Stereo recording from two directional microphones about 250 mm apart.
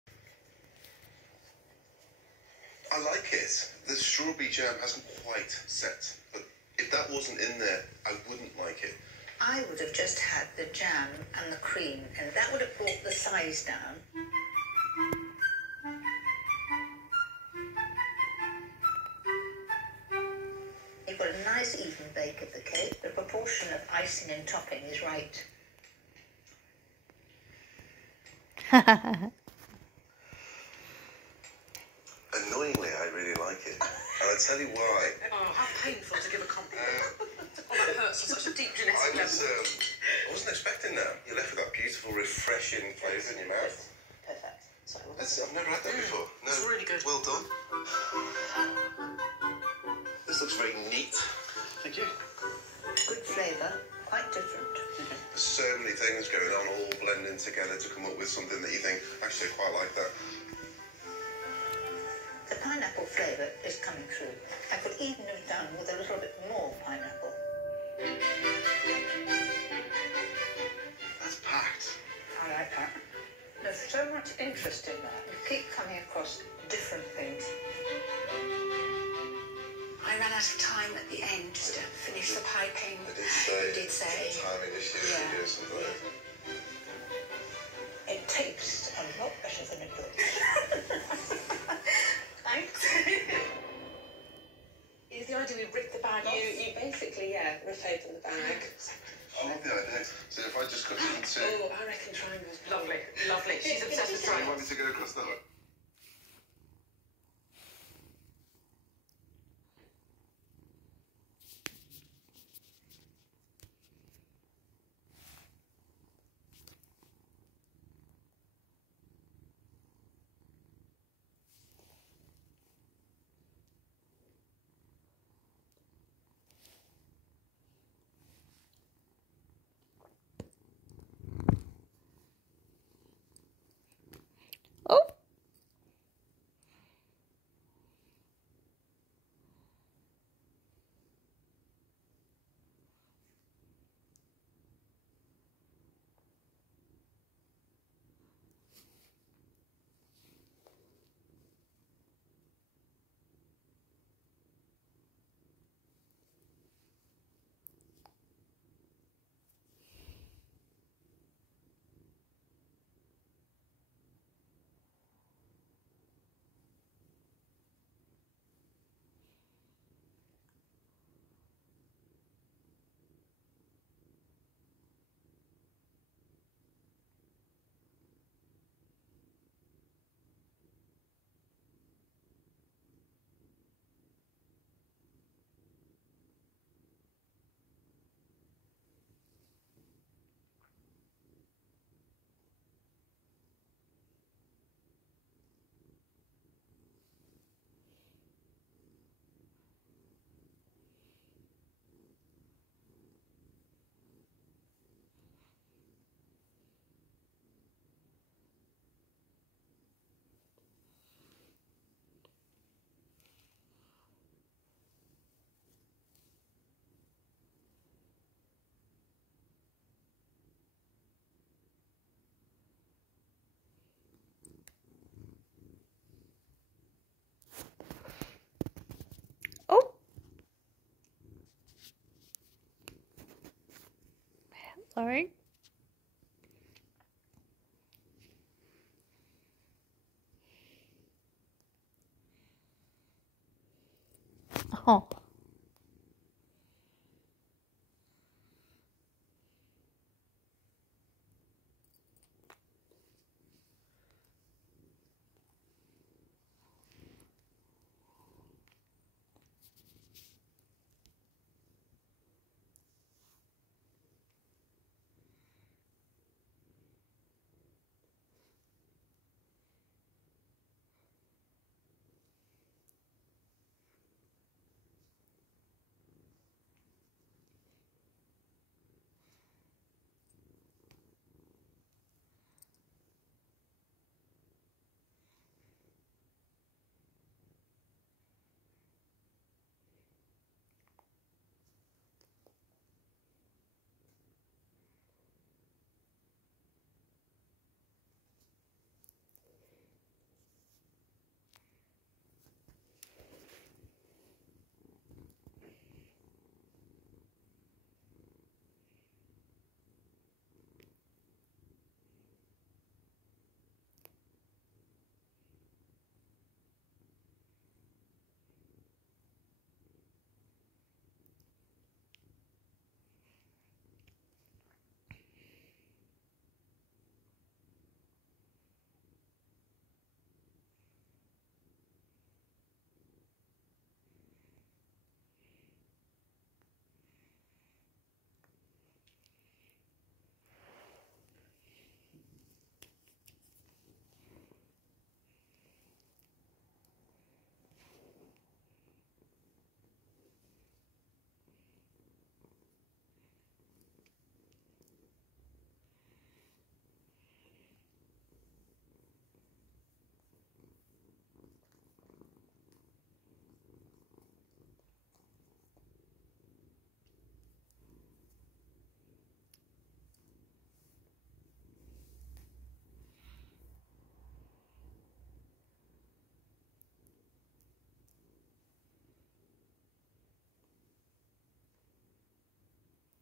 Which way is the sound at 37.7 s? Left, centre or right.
Left.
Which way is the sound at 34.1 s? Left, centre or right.
Left.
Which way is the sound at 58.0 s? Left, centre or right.
Left.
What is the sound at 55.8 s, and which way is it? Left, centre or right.
Speech, left.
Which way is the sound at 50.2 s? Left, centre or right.
Left.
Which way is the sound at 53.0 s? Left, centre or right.
Left.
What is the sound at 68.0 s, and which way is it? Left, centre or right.
Music, left.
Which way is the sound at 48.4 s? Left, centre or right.
Centre.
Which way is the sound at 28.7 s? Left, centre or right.
Centre.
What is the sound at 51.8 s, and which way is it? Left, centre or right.
Speech, left.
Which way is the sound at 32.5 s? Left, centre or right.
Centre.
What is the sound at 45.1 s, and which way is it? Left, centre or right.
A man's voice, left.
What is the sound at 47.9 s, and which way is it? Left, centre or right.
Music, centre.